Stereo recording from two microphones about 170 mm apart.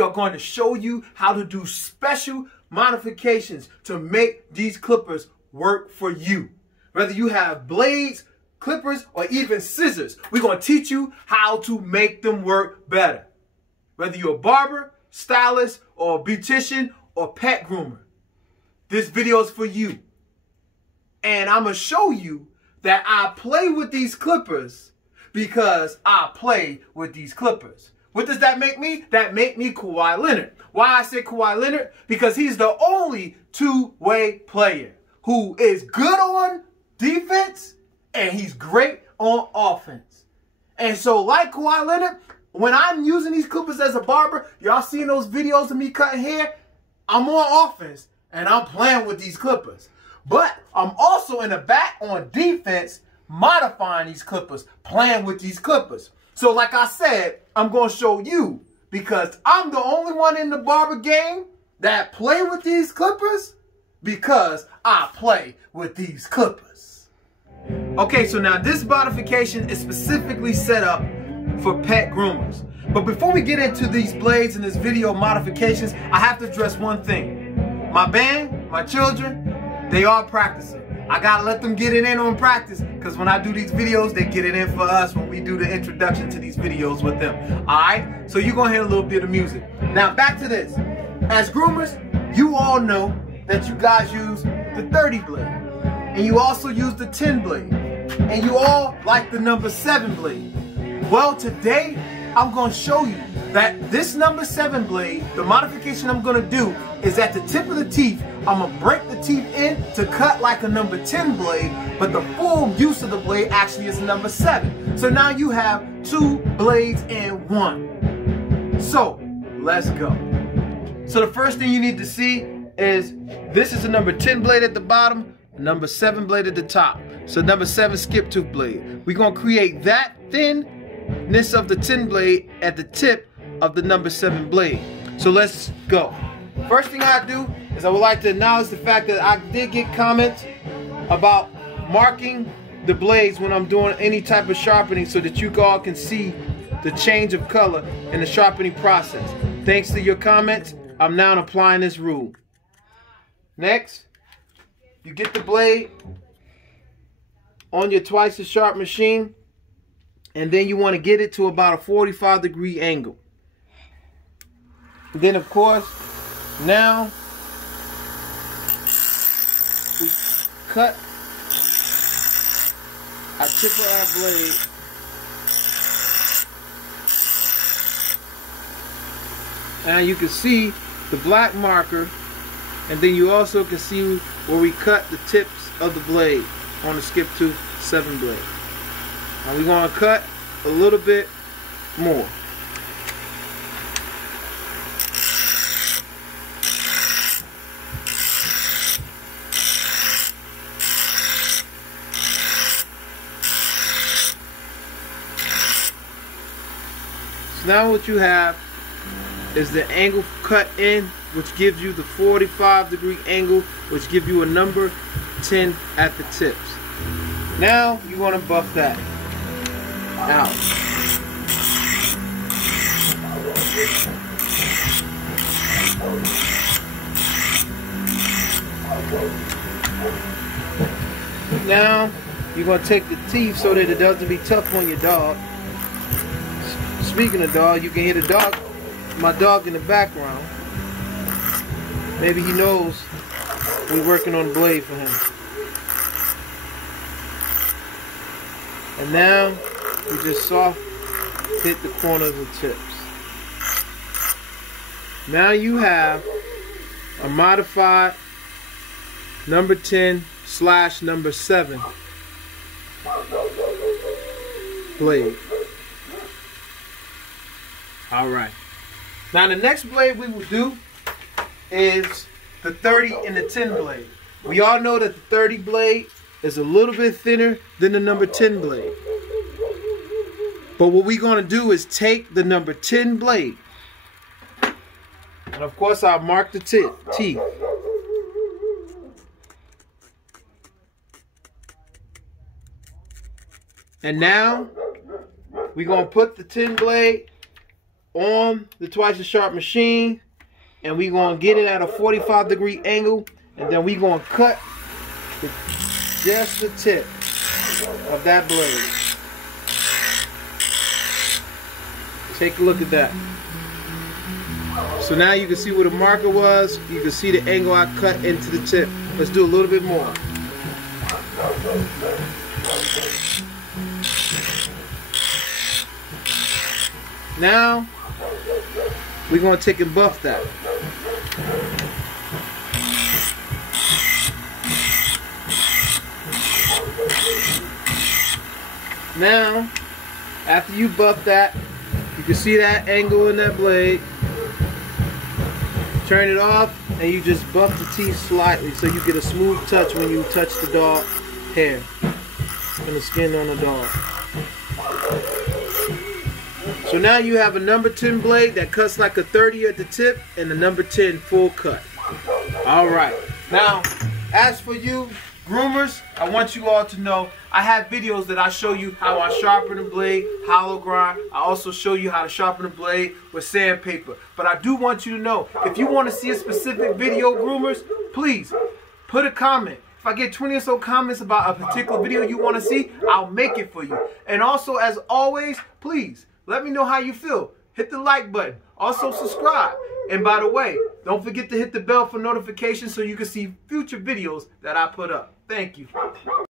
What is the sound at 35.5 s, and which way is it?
Speech, 15° left (ahead or behind).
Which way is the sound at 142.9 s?
60° left (ahead or behind).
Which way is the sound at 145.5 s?
50° left (ahead or behind).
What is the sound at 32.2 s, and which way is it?
Speech, 5° right (ahead or behind).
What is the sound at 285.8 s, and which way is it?
Speech, 50° left (ahead or behind).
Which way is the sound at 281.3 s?
90° left.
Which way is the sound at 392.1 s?
10° left (ahead or behind).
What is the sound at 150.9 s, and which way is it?
Speech, 80° left.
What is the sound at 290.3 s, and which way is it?
Music, 10° left (ahead or behind).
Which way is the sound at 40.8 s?
15° left (ahead or behind).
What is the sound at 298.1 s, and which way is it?
A man's voice, 50° left (ahead or behind).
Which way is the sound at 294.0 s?
90° left.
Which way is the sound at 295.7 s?
45° left (ahead or behind).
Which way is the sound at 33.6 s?
5° left (ahead or behind).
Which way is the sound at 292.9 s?
10° left (ahead or behind).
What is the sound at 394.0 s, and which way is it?
A man's voice, 10° left (ahead or behind).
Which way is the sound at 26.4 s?
10° left (ahead or behind).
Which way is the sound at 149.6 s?
80° left.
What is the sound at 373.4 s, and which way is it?
A man's voice, 5° left (ahead or behind).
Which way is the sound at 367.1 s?
5° left (ahead or behind).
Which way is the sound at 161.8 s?
90° left.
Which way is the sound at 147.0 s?
55° left (ahead or behind).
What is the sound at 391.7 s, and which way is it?
A man's voice, 5° right (ahead or behind).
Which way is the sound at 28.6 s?
15° left (ahead or behind).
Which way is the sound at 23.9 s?
10° left (ahead or behind).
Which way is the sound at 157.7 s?
45° left (ahead or behind).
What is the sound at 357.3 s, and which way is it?
Speech, 75° left (ahead or behind).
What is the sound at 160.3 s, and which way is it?
Speech, 60° left (ahead or behind).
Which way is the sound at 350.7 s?
65° left (ahead or behind).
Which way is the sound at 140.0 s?
35° left (ahead or behind).